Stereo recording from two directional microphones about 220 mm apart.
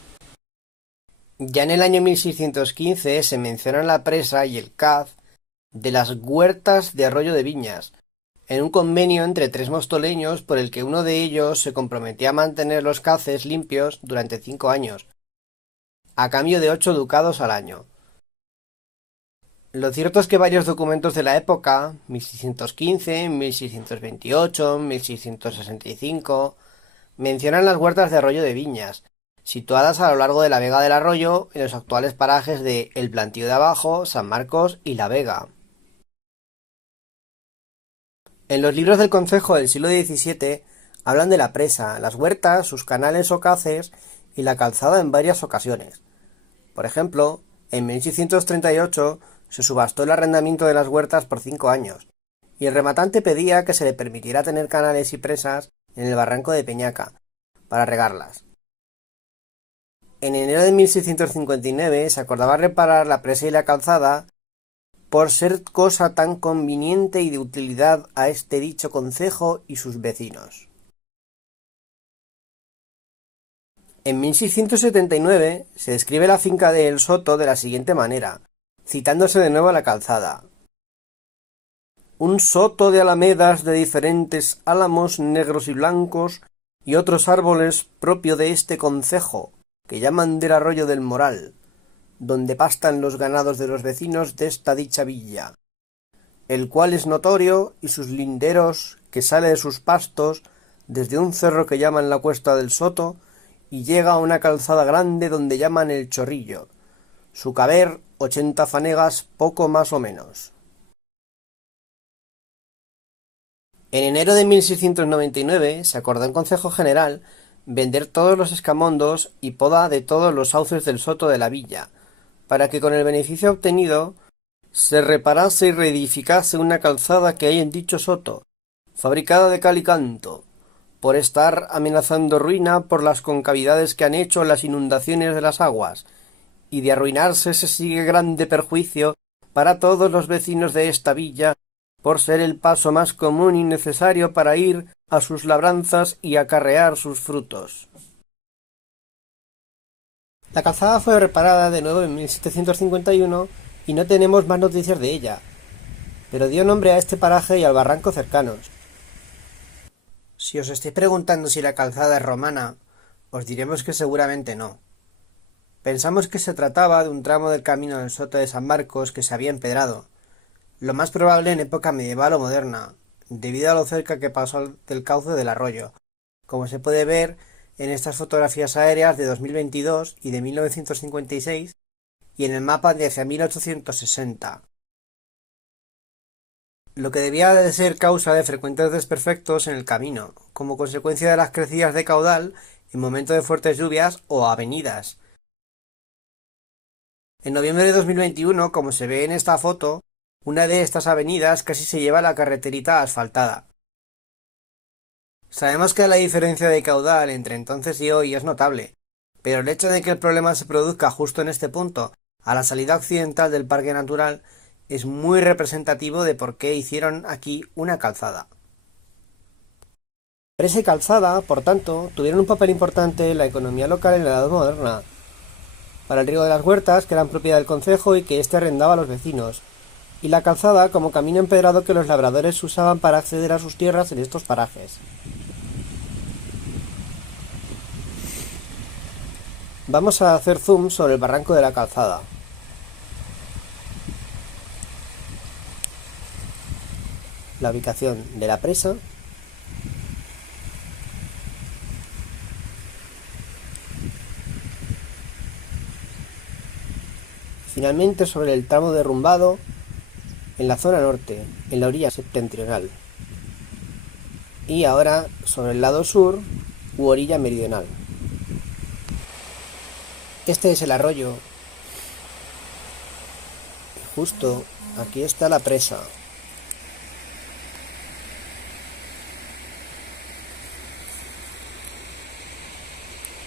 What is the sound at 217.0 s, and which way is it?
Speech, 15° left (ahead or behind).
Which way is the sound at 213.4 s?
20° left (ahead or behind).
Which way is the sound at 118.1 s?
15° left (ahead or behind).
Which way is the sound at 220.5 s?
25° left (ahead or behind).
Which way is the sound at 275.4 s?
30° left (ahead or behind).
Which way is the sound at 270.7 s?
30° left (ahead or behind).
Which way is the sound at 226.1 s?
25° left (ahead or behind).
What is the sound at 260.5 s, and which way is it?
Speech, 30° left (ahead or behind).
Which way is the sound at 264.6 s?
30° left (ahead or behind).